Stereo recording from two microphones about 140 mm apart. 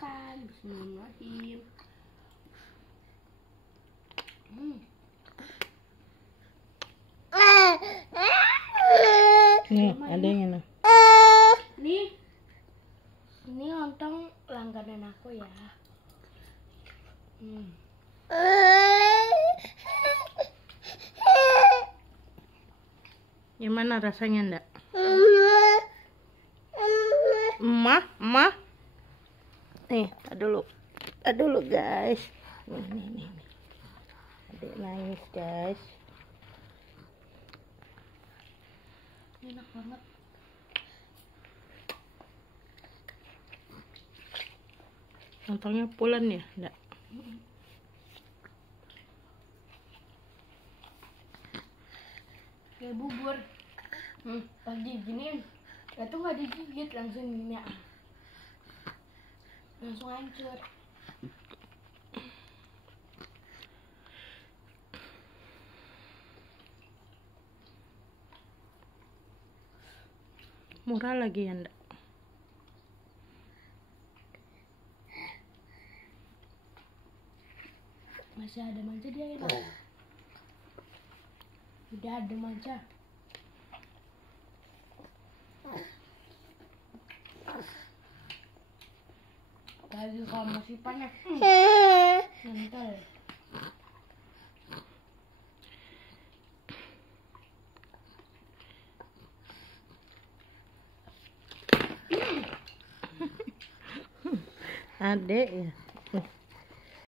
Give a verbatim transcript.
makan. Bismillahirrahmanirrahim. Hmm. Nih, adanya nah. Nih. Ini lontong langganan aku ya. Hmm. Gimana rasanya ndak? Emah, emah. Nih, tak dulu. Tak dulu guys. Nih, nih, nih. Adik nangis guys. Enak banget. Lontongnya pulen ya, enggak? Kayak bubur. Hmm, pas diginiin, itu nggak digigit, langsung gini ya. Langsung hancur. Murah lagi ya, enggak? Masih ada aja dia enak. Udah ada aja. Lagi kalau masih panas, nyentel. Adek ya.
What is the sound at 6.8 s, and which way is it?
Babbling, 45° left (ahead or behind).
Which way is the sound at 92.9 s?
65° left (ahead or behind).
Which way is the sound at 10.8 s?
30° left (ahead or behind).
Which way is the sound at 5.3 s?
55° left (ahead or behind).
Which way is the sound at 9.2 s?
90° left.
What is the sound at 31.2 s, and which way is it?
Speech, 20° right (ahead or behind).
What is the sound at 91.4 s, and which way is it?
Babbling, 60° left (ahead or behind).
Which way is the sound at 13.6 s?
10° left (ahead or behind).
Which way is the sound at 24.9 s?
45° left (ahead or behind).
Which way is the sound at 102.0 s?
5° right (ahead or behind).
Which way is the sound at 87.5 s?
25° left (ahead or behind).